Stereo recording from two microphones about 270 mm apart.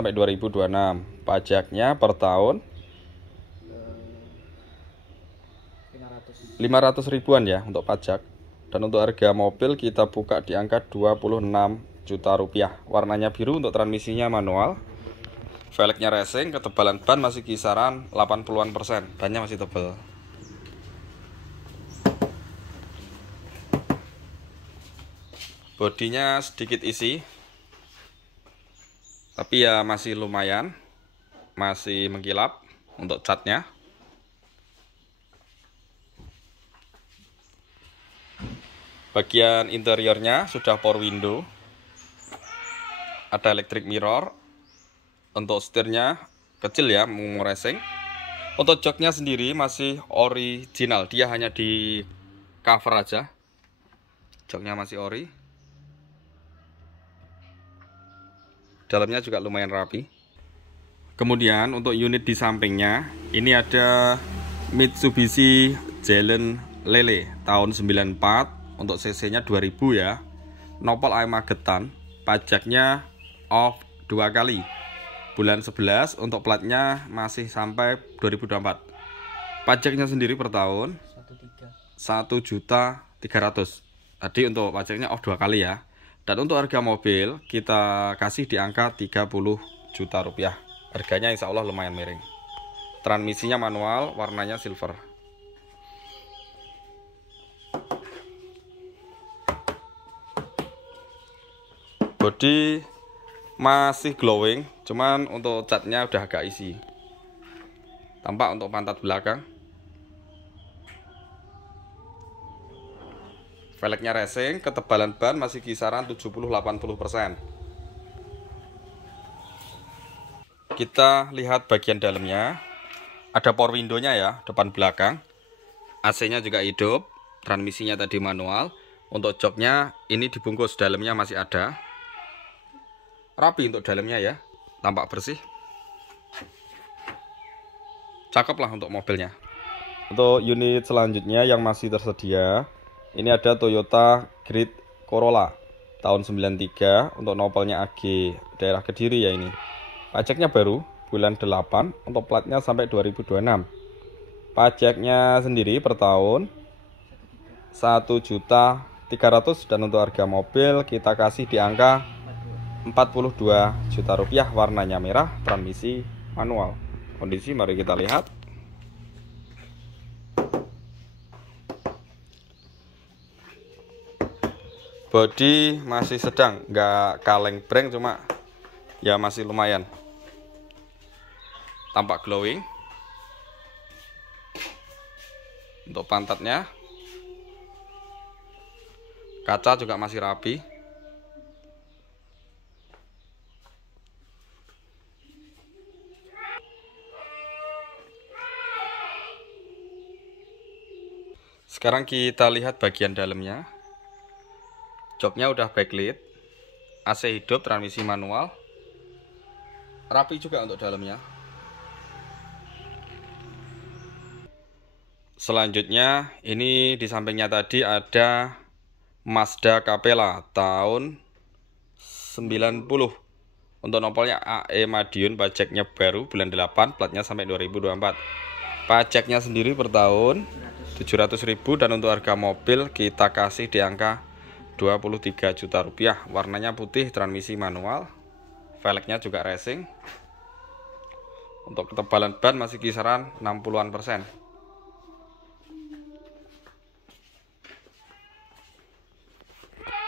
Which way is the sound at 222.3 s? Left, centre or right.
Left.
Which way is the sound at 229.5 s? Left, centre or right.
Left.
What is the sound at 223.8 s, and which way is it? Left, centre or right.
Speech, centre.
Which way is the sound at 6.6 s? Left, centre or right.
Centre.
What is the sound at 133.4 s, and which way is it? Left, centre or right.
Speech, centre.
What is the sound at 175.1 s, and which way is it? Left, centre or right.
A man's voice, centre.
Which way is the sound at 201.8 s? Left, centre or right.
Centre.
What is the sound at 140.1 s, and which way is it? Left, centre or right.
A man's voice, centre.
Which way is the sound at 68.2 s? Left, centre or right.
Centre.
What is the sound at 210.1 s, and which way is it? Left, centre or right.
Speech, left.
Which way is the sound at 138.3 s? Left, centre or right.
Centre.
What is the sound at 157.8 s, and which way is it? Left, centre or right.
Speech, centre.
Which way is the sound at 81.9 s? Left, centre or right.
Centre.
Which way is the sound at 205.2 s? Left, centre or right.
Centre.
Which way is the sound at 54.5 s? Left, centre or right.
Centre.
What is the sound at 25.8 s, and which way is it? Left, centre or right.
Speech, centre.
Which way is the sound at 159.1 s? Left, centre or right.
Centre.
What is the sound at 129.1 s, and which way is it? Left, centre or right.
Speech, left.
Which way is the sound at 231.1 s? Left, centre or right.
Centre.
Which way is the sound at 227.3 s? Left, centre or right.
Centre.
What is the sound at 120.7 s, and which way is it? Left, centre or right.
Speech, centre.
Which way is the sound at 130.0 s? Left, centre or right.
Centre.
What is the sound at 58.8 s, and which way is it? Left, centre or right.
Speech, centre.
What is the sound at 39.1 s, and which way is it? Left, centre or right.
Speech, centre.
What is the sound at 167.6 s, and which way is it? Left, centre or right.
Speech, left.